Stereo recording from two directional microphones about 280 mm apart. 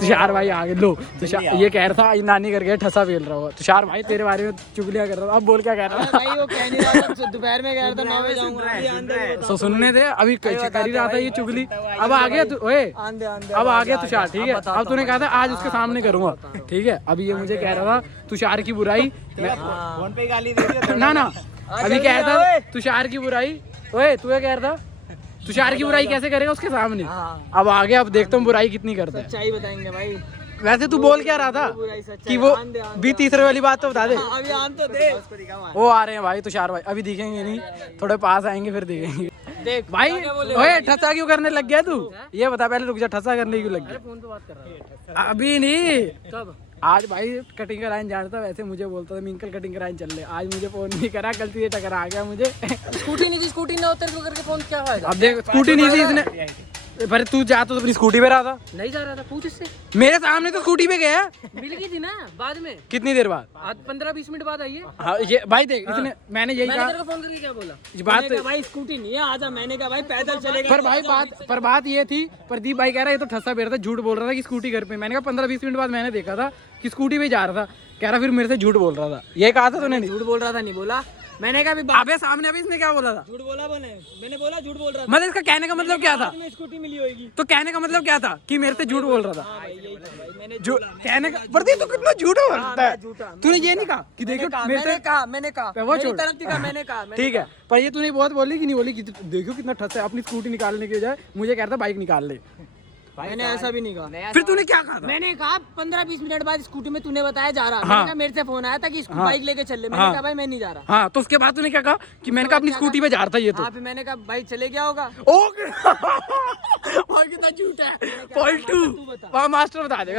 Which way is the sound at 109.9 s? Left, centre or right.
Centre.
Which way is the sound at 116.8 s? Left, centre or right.
Centre.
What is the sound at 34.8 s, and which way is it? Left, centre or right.
Speech, right.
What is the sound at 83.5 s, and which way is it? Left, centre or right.
A man's voice, right.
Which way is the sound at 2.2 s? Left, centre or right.
Centre.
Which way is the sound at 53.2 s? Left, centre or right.
Centre.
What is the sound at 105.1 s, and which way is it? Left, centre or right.
A man's voice, centre.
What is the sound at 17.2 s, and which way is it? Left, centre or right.
Speech, centre.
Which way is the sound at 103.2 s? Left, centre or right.
Centre.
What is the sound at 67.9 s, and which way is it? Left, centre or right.
Speech, centre.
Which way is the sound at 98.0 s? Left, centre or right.
Centre.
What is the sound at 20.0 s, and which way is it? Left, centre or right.
Music, right.